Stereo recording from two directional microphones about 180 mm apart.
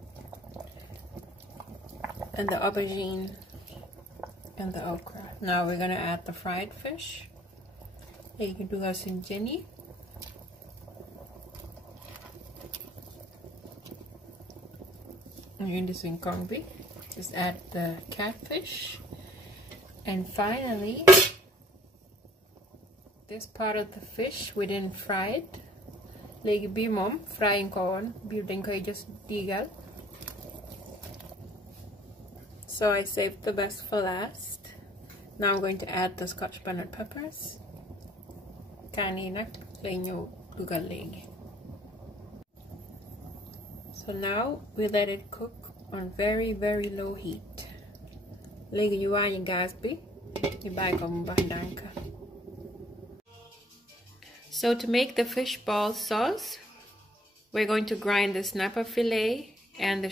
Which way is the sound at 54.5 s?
Centre (ahead or behind).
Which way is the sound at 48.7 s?
25° left (ahead or behind).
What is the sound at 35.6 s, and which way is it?
A woman's voice, 20° left (ahead or behind).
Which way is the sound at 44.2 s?
25° left (ahead or behind).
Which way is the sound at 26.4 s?
25° left (ahead or behind).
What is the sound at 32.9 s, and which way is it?
A woman's voice, 20° left (ahead or behind).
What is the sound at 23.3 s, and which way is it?
A woman's voice, 30° left (ahead or behind).